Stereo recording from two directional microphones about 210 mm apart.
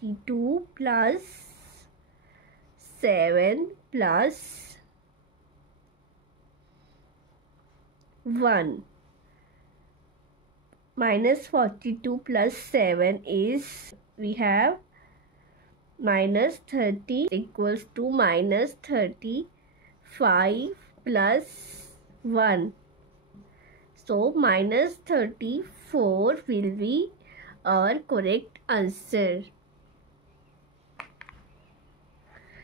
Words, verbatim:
two plus seven plus one. Minus forty-two plus seven is, we have minus thirty equals to minus thirty-five plus one. So minus thirty-four will be our correct answer.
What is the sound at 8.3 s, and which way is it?
A woman's voice, 50° right (ahead or behind).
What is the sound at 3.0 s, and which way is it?
A woman's voice, 50° right (ahead or behind).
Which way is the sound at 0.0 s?
50° right (ahead or behind).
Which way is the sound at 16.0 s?
50° right (ahead or behind).